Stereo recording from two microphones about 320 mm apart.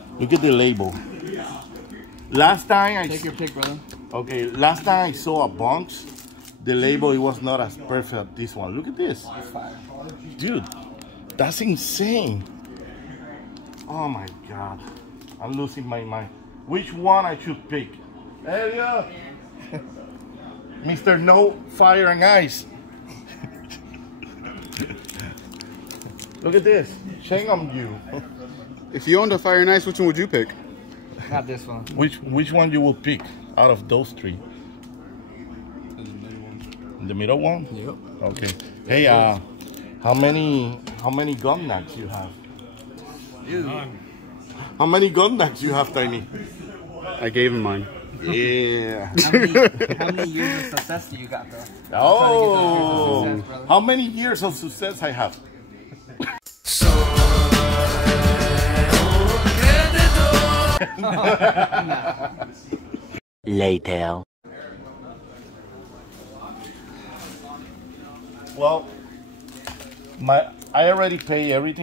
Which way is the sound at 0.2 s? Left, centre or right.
Centre.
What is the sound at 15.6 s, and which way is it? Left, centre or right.
A man's voice, centre.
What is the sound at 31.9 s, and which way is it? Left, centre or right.
A man's voice, left.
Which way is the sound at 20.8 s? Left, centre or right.
Left.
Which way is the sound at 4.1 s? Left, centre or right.
Centre.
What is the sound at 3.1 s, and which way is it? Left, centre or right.
Speech, centre.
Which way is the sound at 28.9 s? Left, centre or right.
Centre.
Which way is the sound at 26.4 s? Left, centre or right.
Left.